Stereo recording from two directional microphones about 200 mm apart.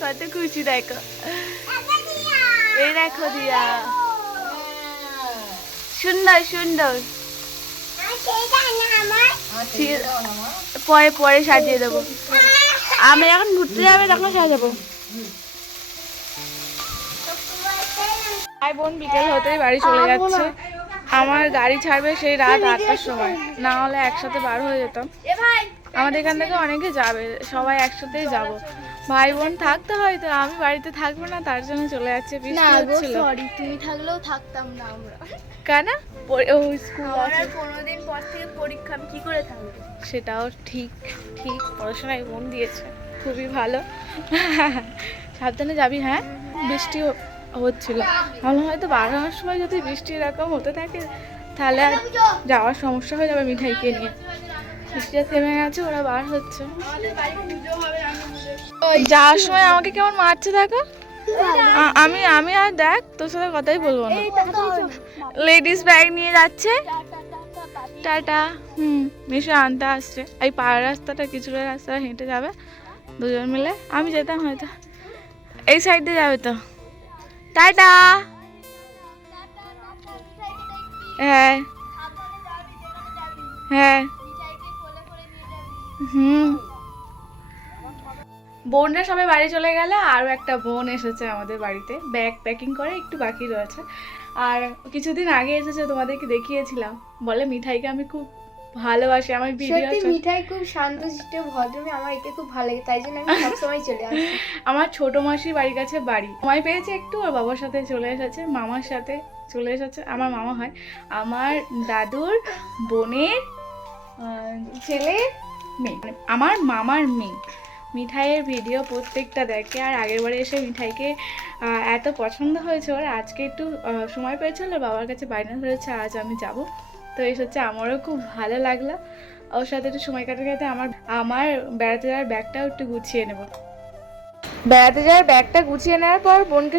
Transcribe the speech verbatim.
কত খুশি দেখো, এই দেখো দিয়া সুন্দর সুন্দর। পরে পরে সাজিয়ে দেবো, আমি এখন ঘুরতে যাবে তখন সাজাবো। ভাই বোন বিকেল হতেই বাড়ি চলে যাচ্ছে। আমার গাড়ি ছাড়বে সেই রাত আটটার সময়, না হলে একসাথে বার হয়ে যেতাম। আমাদের এখান থেকে অনেকে যাবে, সবাই একসাথেই যাব। ভাই বোন থাকতে হয়তো, আমি বাড়িতে থাকবো না, তার জন্য চলে যাচ্ছে। তুমি থাকলেও থাকতাম না আমরা। কেন? পনেরো দিন পর থেকে পরীক্ষা, আমি কি করে থাকবো? সেটাও ঠিক ঠিক পড়াশোনায় মন দিয়েছে, খুবই ভালো। সাবধানে যাবি। হ্যাঁ, বৃষ্টি হচ্ছিল, ভালো হয়তো বাড়ানোর সময় যদি বৃষ্টি এরকম হতে থাকে তাহলে আর যাওয়ার সমস্যা হয়ে যাবে মিঠাইকে নিয়ে। বৃষ্টিটা থেমে গেছে, ওরা বার হচ্ছে। যাওয়ার সময় আমাকে কেমন মারছে দেখো। আমি আমি আর দেখ তোর সাথে কথাই বলবো না। লেডিস ব্যাগ নিয়ে যাচ্ছে, টাটা। হুম, মিশে আনতে আসছে। এই পাড়ার রাস্তাটা কিছুটা রাস্তা হেঁটে যাবে দুজন মিলে, আমি যেতাম হয়তো। এই সাইড দিয়ে যাবে তো। টাটা। হ্যাঁ হ্যাঁ হুম। বোনরা সবাই বাড়ি চলে গেলে আরও একটা বোন এসেছে আমাদের বাড়িতে, ব্যাগ প্যাকিং করে একটু বাকি রয়েছে। আর কিছুদিন আগে এসেছে, তোমাদেরকে দেখিয়েছিলাম। বলে মিঠাইকে আমি খুব ভালোবাসি, আমার ভিডিও। মিঠাই খুব শান্তশিষ্ট ভদ্র, আমার একে খুব ভালো লাগে, তাই জন্য আমি সবসময় চলে আসি। আমার ছোট মাসির বাড়ির কাছে বাড়ি, সময় পেয়েছে একটু, আর বাবার সাথে চলে এসেছে, মামার সাথে চলে এসেছে। আমার মামা হয় আমার দাদুর বোনের ছেলে মেয়ে, মানে আমার মামার মেয়ে। মিঠাইয়ের ভিডিও প্রত্যেকটা দেখে, আর আগের বারে এসে মিঠাইকে এত পছন্দ হয়েছে ওর। আজকে একটু সময় পেয়েছিল, বাবার কাছে বায়না ধরেছে আজ আমি যাব, তো এসেছে। আমারও খুব ভালো লাগলো ওর সাথে একটু সময় কাটাতে কাটাতে। আমার আমার বেড়াতে যাওয়ার ব্যাগটাও একটু গুছিয়ে নেব। বেড়াতে যাওয়ার ব্যাগটা গুছিয়ে নেওয়ার পর বোনকে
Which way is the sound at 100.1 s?
10° left (ahead or behind).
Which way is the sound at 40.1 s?
5° right (ahead or behind).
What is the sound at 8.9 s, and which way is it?
A woman's voice, 10° left (ahead or behind).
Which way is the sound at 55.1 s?
Centre (ahead or behind).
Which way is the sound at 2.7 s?
5° left (ahead or behind).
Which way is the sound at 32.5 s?
45° right (ahead or behind).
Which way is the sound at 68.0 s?
5° left (ahead or behind).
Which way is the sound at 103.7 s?
10° left (ahead or behind).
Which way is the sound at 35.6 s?
Centre (ahead or behind).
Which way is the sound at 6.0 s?
5° left (ahead or behind).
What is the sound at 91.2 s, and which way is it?
A woman's voice, 5° right (ahead or behind).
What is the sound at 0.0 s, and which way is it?
Speech, 10° left (ahead or behind).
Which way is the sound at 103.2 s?
5° right (ahead or behind).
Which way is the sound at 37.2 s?
15° left (ahead or behind).